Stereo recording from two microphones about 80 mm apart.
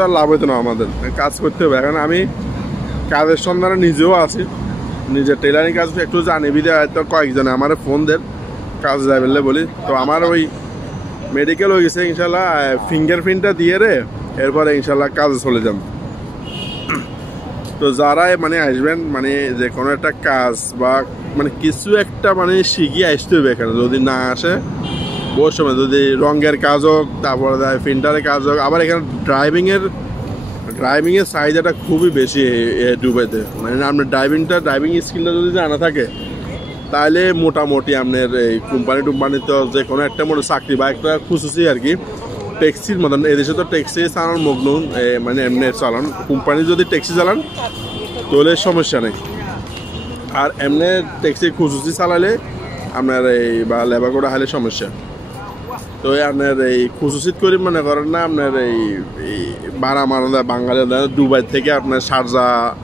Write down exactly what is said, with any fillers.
লাভ হতো না আমাদের, কাজ করতে হবে। এখন আমি কাজের সন্ধানে নিজেও আছি, নিজের টেলারিং কাজ একটু জানি বিদে হয়তো কয়েকজনে আমার ফোন দেন কাজ যাই বললে বলি। তো আমার ওই মেডিকেল হয়ে গেছে ইনশাল্লাহ, ফিঙ্গারপ্রিন্টটা দিয়ে রে এরপরে ইনশাল্লাহ কাজে চলে যাব। তো যারাই মানে আসবেন মানে যে কোনো একটা কাজ বা মানে কিছু একটা মানে শিখিয়ে আসতে হবে এখানে। যদি না আসে বহু সময় যদি রঙের কাজ হোক, তারপরে প্রিন্টারের কাজ হোক, আবার এখানে ড্রাইভিংয়ের ড্রাইভিংয়ের চাহিদাটা খুবই বেশি দুবাইতে। মানে আপনার ড্রাইভিংটা ড্রাইভিং স্কিলটা যদি জানা থাকে তাহলে মোটামুটি আপনার এই কোম্পানি টুম্পানিতে যে কোনো একটা মোটর চাকরি বা একটা খুঁজেছি আর কি ট্যাক্সির মতন। এদেশে তো ট্যাক্সি চালান মগ্ন, মানে এমনি চালান কোম্পানি যদি ট্যাক্সি চালান তাহলে সমস্যা নেই। আর এমনি ট্যাক্সি খুঁজুচি চালালে আপনার এই বা লেবার করে হাইলে সমস্যা। তো আপনার এই খুঁজুচিত করে মনে করেন না আপনার এই ভাড়া মারা বাঙালি দুবাই থেকে আপনার শারজা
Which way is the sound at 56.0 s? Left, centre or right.
Left.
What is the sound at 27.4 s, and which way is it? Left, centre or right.
Speech, left.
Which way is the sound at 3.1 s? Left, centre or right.
Centre.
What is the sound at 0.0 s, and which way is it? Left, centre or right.
Speech, centre.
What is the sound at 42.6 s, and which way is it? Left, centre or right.
Speech, left.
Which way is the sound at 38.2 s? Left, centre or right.
Left.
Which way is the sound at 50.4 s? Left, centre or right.
Left.